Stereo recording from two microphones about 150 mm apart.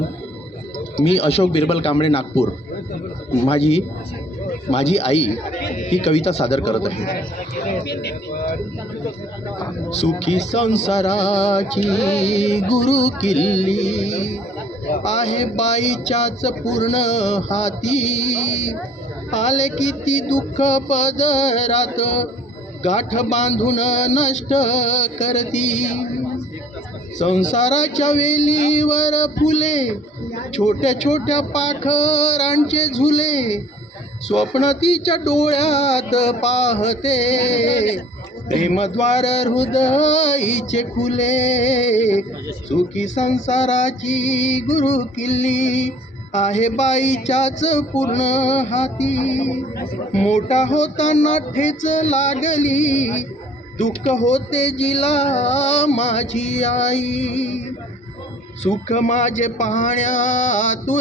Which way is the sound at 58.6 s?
50° left (ahead or behind).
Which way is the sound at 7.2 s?
80° left.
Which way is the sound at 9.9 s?
45° left (ahead or behind).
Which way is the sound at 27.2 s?
50° left (ahead or behind).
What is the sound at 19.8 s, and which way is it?
Music, 55° left (ahead or behind).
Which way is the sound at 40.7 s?
50° left (ahead or behind).